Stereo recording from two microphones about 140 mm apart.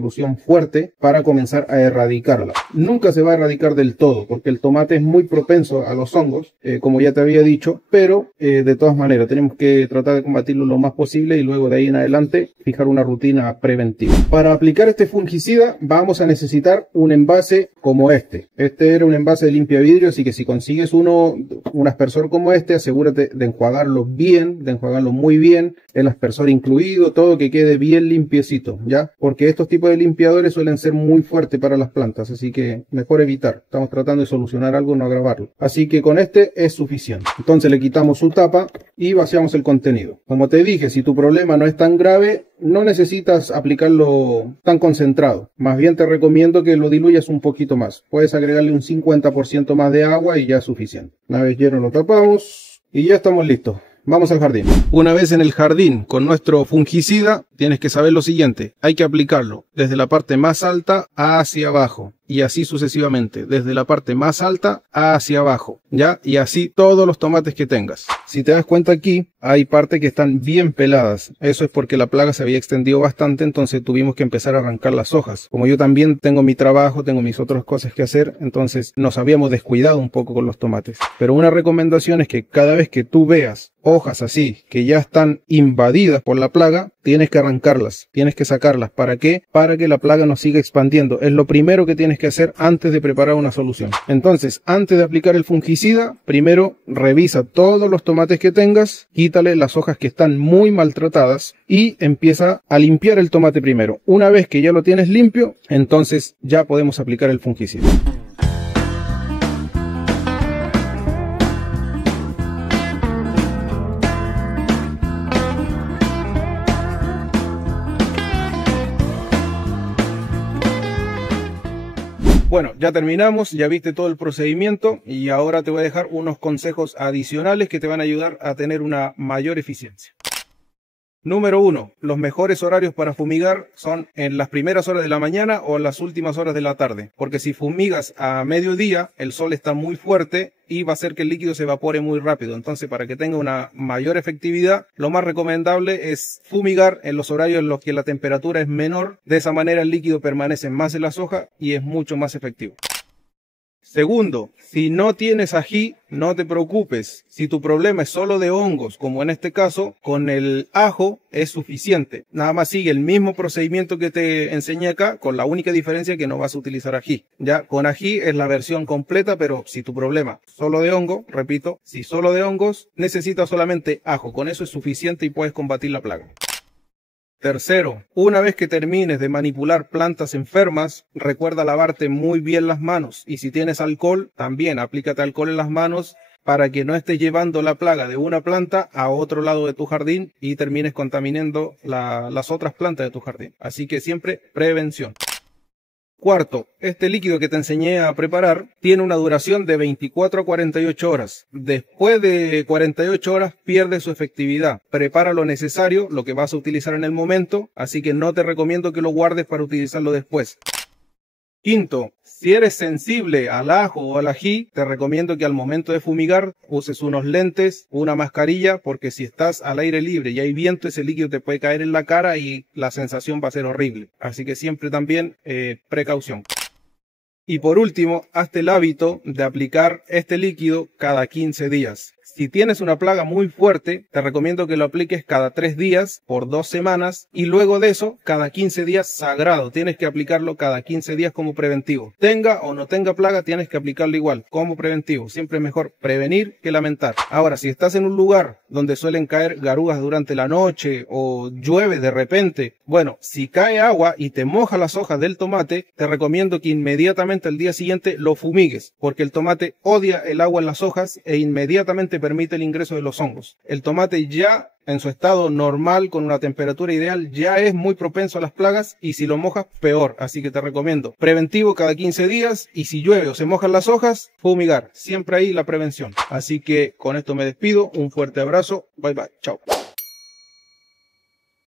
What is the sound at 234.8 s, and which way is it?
Speech, centre (ahead or behind).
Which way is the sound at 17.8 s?
15° left (ahead or behind).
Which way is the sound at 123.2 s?
25° left (ahead or behind).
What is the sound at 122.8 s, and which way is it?
Speech, centre (ahead or behind).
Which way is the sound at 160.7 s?
Centre (ahead or behind).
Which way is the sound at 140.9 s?
5° right (ahead or behind).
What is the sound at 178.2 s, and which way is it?
Speech, centre (ahead or behind).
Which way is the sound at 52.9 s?
5° left (ahead or behind).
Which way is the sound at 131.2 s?
Centre (ahead or behind).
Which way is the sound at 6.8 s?
5° left (ahead or behind).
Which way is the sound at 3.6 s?
Centre (ahead or behind).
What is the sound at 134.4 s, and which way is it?
Speech, centre (ahead or behind).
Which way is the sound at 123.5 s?
5° right (ahead or behind).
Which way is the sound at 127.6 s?
Centre (ahead or behind).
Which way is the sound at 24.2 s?
10° left (ahead or behind).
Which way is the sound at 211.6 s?
Centre (ahead or behind).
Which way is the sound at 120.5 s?
Centre (ahead or behind).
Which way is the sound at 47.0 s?
10° right (ahead or behind).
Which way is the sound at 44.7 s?
10° right (ahead or behind).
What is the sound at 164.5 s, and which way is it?
Speech, centre (ahead or behind).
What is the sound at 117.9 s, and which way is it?
Music, centre (ahead or behind).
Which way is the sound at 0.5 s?
Centre (ahead or behind).